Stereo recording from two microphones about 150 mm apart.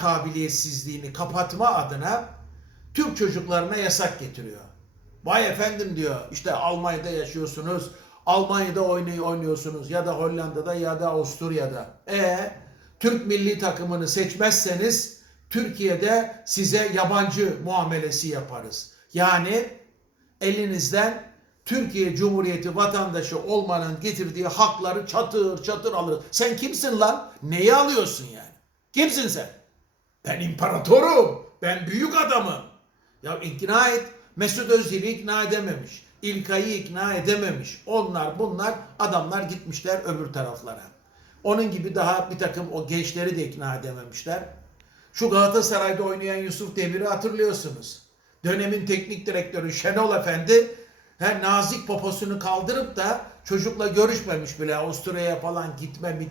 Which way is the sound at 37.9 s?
25° right (ahead or behind).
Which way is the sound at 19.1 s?
30° right (ahead or behind).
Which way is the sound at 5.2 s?
25° right (ahead or behind).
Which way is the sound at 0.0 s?
25° right (ahead or behind).